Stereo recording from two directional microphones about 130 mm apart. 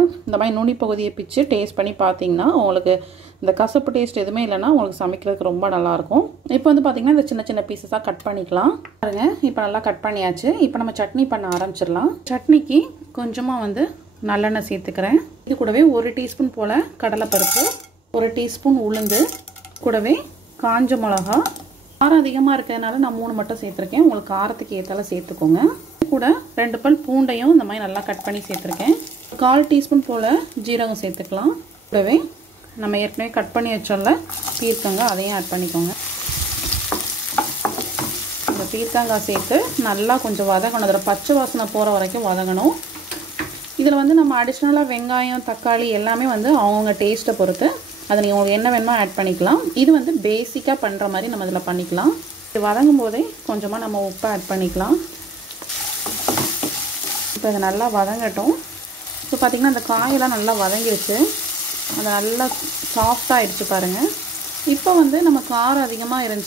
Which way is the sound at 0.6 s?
45° right (ahead or behind).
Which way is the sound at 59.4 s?
35° right (ahead or behind).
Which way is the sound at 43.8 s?
35° right (ahead or behind).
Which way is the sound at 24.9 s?
35° right (ahead or behind).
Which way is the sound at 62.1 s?
25° right (ahead or behind).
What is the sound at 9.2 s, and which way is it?
A woman's voice, 30° right (ahead or behind).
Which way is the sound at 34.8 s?
30° right (ahead or behind).